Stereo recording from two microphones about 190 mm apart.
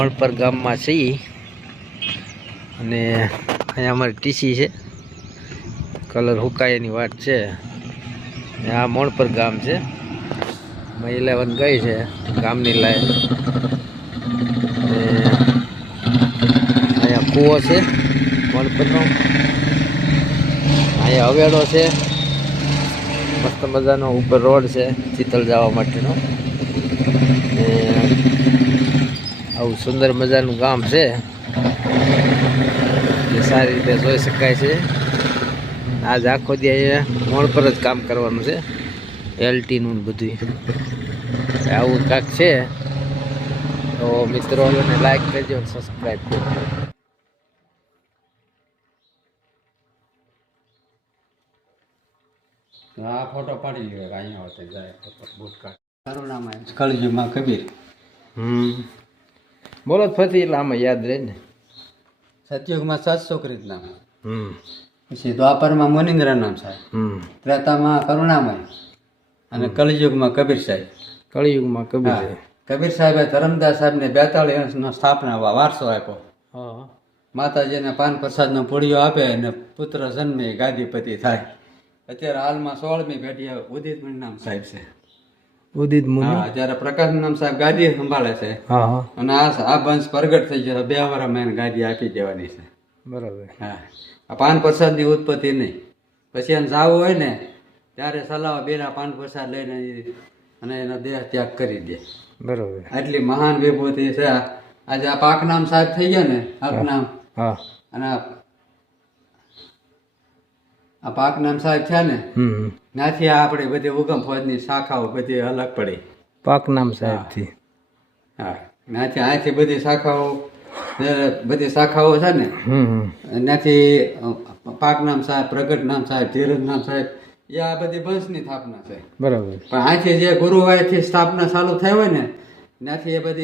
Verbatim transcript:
પર ગામમાં છીએ અને અહીંયા અમારી ટીસી છે, કલર હુકાયાની વાત છે. આ મોણપર ગામ છે, ઇલેવન ગઈ છે ગામની લાઈન. અહીંયા કૂવો છે મોણપરનો, અહીંયા હવેડો છે મસ્ત મજાનો, ઉપર રોડ છે ચિતલ જવા માટેનો. આવું સુંદર મજાનું ગામ છે જે સારી રીતે જોઈ શકાય છે. આજ આખો દી અહીંયા મોણ પર જ કામ કરવાનું છે, એલટીનું બધું આવું કાંક છે. તો મિત્રોને લાઈક કરજો અને સબસ્ક્રાઈબ કરજો. આ ફોટો પાડી લે, અહીંયા હોતે જાય ભૂતકાળ. તારું નામ આવે કળજુમાં કબીર. હમ બોલો ફતી એટલે આમાં યાદ રહે ને. સતયુગમાં સત છોકરી નામ. હમ પછી દ્વાપરમાં મોનિંદ્રા નામ સાહેબ. હમ ત્રેતામાં કરુણામય અને કળયુગમાં કબીર સાહેબ. કળયુગમાં કબીર સાહેબ. કબીર સાહેબે ધરમદાસ સાહેબને બેતાળીસ વર્ષનો સ્થાપના વારસો આપ્યો. હા માતાજીને પાન પ્રસાદનો પુડિયો આપે અને પુત્ર જન્મે ગાદીપતિ થાય. અત્યારે હાલમાં સોળમી પેઢી ઉદિત મુનિ નામ સાહેબ છે. ઉદિત મુનિ હા જ્યારે પ્રકાશ નામ સાહેબ ગાદી સંભાળે છે. હા અને આ આ વંશ પ્રગટ થઈ ગયો, બે વર્ષમાં એને ગાદી આપી દેવાની છે. બરાબર. હા આ પાન પ્રસાદની ઉત્પત્તિ નહીં. પછી એને જાવું હોય ને ત્યારે સલાહ બેના પાન પ્રસાદ લઈને અને એનો દેહ ત્યાગ કરી દે. બરાબર. આટલી મહાન વિભૂતિ છે. આજે આ પાક નામ સાહેબ થઈ ગયા ને હકનામ. હા અને આ પાક નામ સાહેબ છે ને ત્યાંથી આપણે બધી ઉગમ ફોજની શાખાઓ બધી અલગ પડી. પાક નામ સાહેબથી હા ત્યાંથી અહીંથી બધી શાખાઓ બધી શાખાઓ છે ને ત્યાંથી પાક નામ સાહેબ, પ્રગટ નામ સાહેબ, ધીરજ નામ સાહેબ, એ આ બધી વંશની સ્થાપના છે. બરાબર. પણ અહીંથી જે ગુરુવાયથી સ્થાપના ચાલુ થઈ હોય ને ત્યાંથી એ બધી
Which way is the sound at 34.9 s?
65° right (ahead or behind).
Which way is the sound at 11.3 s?
Centre (ahead or behind).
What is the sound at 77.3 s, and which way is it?
Speech, 20° right (ahead or behind).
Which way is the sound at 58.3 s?
10° left (ahead or behind).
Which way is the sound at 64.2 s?
Centre (ahead or behind).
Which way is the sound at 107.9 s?
15° left (ahead or behind).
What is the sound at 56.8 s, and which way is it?
A man's voice, 20° right (ahead or behind).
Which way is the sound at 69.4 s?
5° right (ahead or behind).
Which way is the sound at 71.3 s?
Centre (ahead or behind).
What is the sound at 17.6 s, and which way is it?
Vehicle, 60° left (ahead or behind).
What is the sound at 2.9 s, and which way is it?
Speech, 10° left (ahead or behind).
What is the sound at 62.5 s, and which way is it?
A man's voice, 20° right (ahead or behind).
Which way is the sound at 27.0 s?
60° left (ahead or behind).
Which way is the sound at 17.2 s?
45° left (ahead or behind).